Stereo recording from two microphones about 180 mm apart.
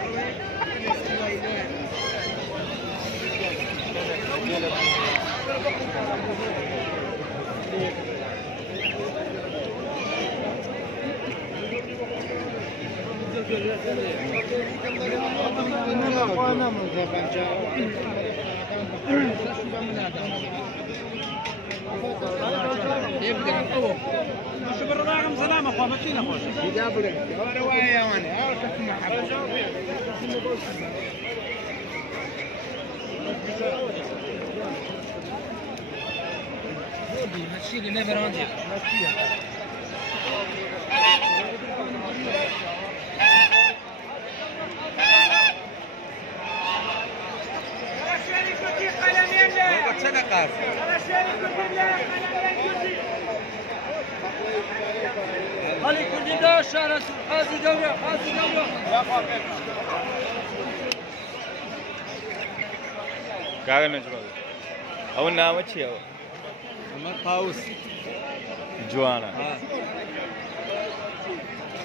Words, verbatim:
علي كل ده شارع حازي دولة حازي دولة كذا نجرب أو نام شيء أو ما باوس جوانا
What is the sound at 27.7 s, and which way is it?
A man's voice, 80° left.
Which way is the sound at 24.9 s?
40° left (ahead or behind).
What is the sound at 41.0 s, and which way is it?
Goose, 60° left (ahead or behind).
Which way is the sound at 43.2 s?
80° left.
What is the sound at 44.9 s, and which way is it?
Honk, 75° left (ahead or behind).